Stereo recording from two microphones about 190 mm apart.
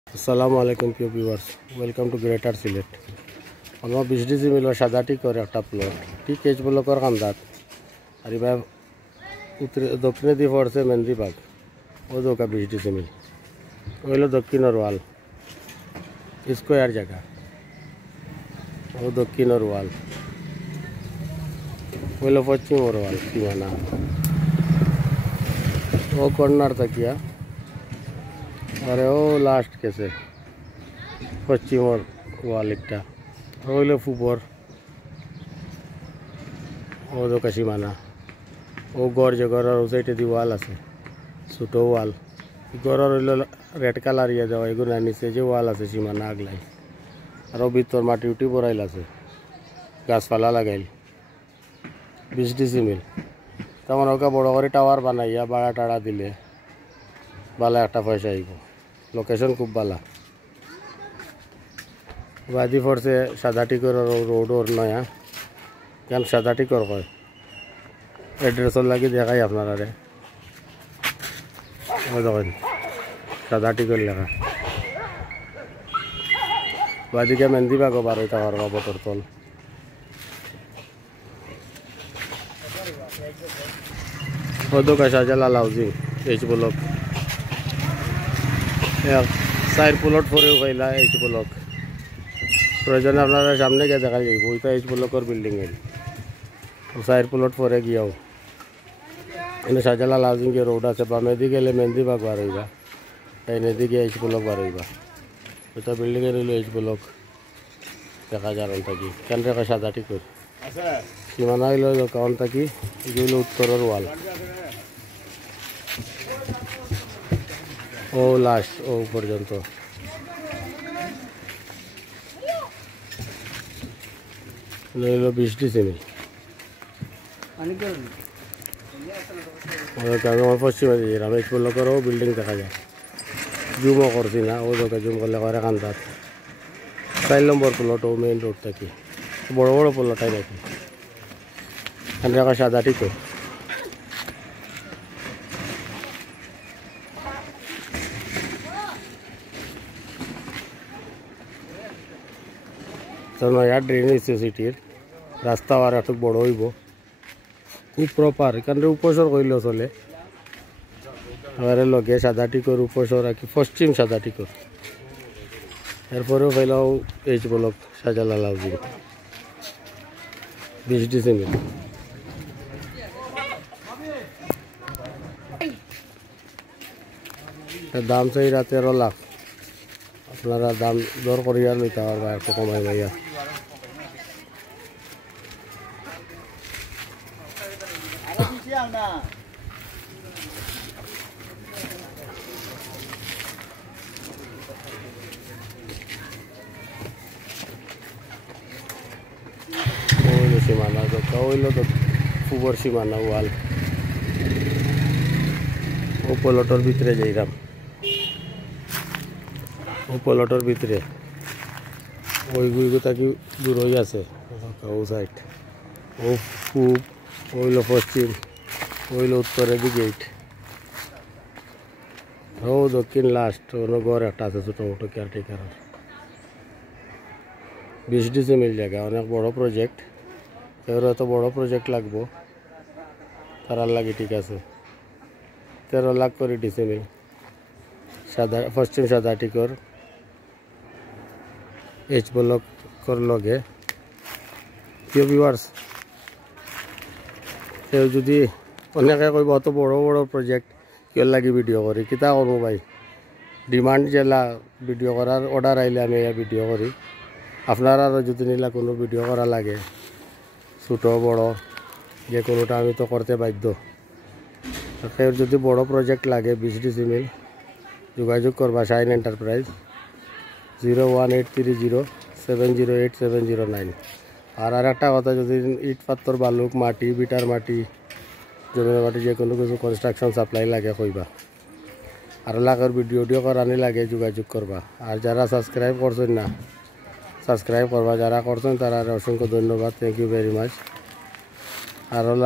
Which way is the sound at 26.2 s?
10° left (ahead or behind).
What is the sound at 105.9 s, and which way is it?
Speech, centre (ahead or behind).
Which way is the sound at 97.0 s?
5° left (ahead or behind).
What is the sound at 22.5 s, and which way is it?
Speech, 10° left (ahead or behind).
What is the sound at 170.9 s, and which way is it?
Speech, 10° left (ahead or behind).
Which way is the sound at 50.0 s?
5° left (ahead or behind).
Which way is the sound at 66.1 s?
5° left (ahead or behind).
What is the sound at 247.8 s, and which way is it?
Speech, 15° left (ahead or behind).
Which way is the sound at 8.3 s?
10° left (ahead or behind).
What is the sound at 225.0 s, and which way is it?
Speech, 5° left (ahead or behind).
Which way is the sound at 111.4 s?
10° left (ahead or behind).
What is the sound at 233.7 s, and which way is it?
Speech, 10° left (ahead or behind).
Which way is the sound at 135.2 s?
Centre (ahead or behind).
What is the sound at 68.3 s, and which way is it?
Speech, 10° left (ahead or behind).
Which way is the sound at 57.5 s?
10° left (ahead or behind).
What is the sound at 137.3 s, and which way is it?
Speech, centre (ahead or behind).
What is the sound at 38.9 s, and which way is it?
Speech, 15° left (ahead or behind).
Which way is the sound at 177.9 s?
20° left (ahead or behind).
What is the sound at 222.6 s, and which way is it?
Speech, 10° left (ahead or behind).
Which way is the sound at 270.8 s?
10° left (ahead or behind).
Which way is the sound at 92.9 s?
5° right (ahead or behind).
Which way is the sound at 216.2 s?
Centre (ahead or behind).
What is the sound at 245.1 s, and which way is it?
Speech, 10° left (ahead or behind).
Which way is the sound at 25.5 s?
45° right (ahead or behind).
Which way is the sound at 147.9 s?
65° left (ahead or behind).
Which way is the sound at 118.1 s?
5° left (ahead or behind).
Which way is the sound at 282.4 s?
15° left (ahead or behind).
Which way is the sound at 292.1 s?
15° left (ahead or behind).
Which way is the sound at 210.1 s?
10° left (ahead or behind).